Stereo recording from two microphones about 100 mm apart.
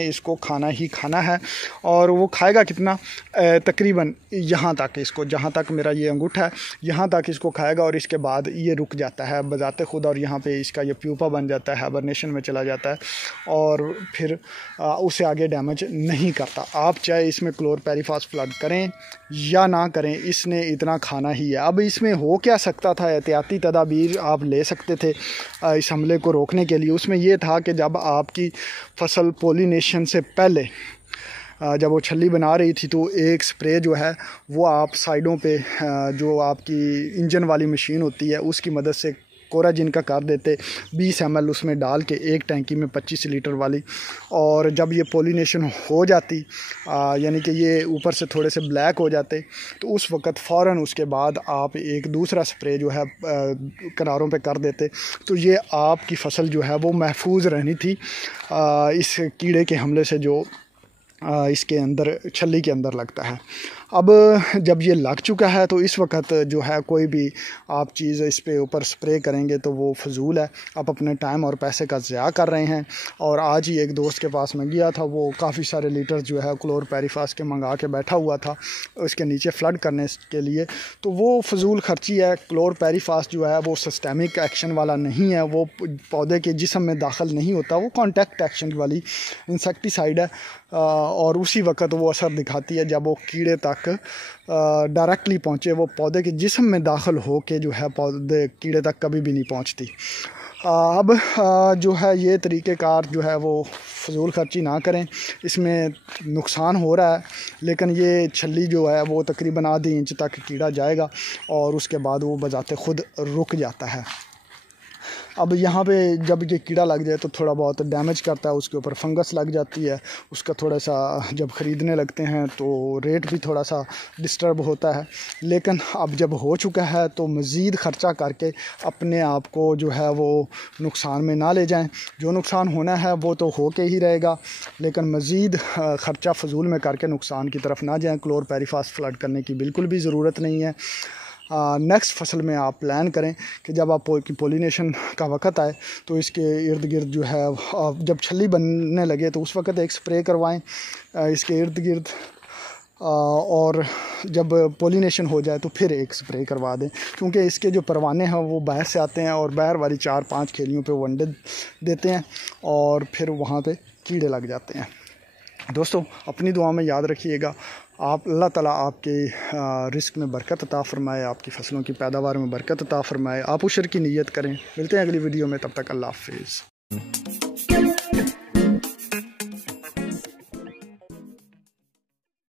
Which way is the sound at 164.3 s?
30° left (ahead or behind).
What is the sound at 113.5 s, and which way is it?
Speech, 45° left (ahead or behind).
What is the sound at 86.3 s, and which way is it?
Speech, 50° left (ahead or behind).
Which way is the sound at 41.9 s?
15° left (ahead or behind).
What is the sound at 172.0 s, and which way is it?
Speech, 15° left (ahead or behind).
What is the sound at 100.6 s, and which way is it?
Speech, 30° left (ahead or behind).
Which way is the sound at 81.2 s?
65° left (ahead or behind).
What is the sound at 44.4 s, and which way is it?
Speech, 35° left (ahead or behind).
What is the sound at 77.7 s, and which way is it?
Speech, 30° left (ahead or behind).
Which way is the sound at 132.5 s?
30° left (ahead or behind).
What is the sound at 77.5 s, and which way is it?
Speech, 20° left (ahead or behind).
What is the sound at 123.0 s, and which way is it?
Speech, 35° left (ahead or behind).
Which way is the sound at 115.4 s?
55° left (ahead or behind).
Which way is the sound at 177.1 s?
5° left (ahead or behind).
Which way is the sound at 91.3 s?
55° left (ahead or behind).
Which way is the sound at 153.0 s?
45° left (ahead or behind).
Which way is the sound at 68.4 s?
40° left (ahead or behind).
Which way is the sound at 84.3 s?
40° left (ahead or behind).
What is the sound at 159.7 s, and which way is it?
Speech, 30° left (ahead or behind).